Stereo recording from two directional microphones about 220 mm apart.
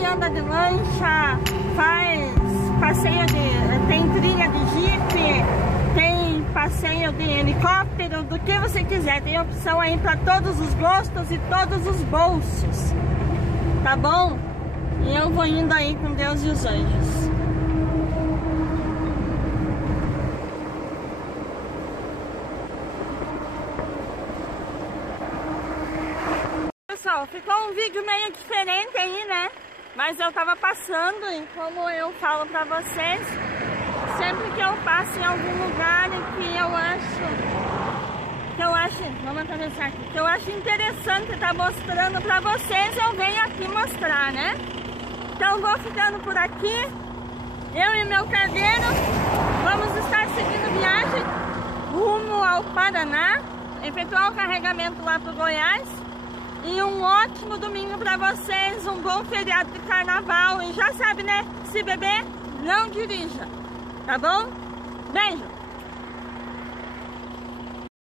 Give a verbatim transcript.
Anda de lancha, faz passeio de... tem trilha de jipe, tem passeio de helicóptero, do que você quiser. Tem opção aí para todos os gostos e todos os bolsos, tá bom? E eu vou indo aí com Deus e os anjos. Pessoal, ficou um vídeo meio diferente aí, né? Mas eu tava passando e como eu falo pra vocês, sempre que eu passo em algum lugar que eu acho, que eu acho, vamos atravessar aqui, que eu acho interessante estar mostrando pra vocês, eu venho aqui mostrar, né? Então vou ficando por aqui, eu e meu cargueiro, vamos estar seguindo viagem rumo ao Paraná, efetuar o carregamento lá pro Goiás. E um ótimo domingo pra vocês, um bom feriado de carnaval. E já sabe, né? Se beber, não dirija. Tá bom? Beijo!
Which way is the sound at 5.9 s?
10° left (ahead or behind).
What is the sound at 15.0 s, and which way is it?
Speech, 25° left (ahead or behind).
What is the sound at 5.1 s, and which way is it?
Vehicle, 15° left (ahead or behind).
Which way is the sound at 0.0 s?
10° left (ahead or behind).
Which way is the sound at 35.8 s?
10° left (ahead or behind).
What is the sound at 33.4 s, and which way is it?
Vehicle, 45° right (ahead or behind).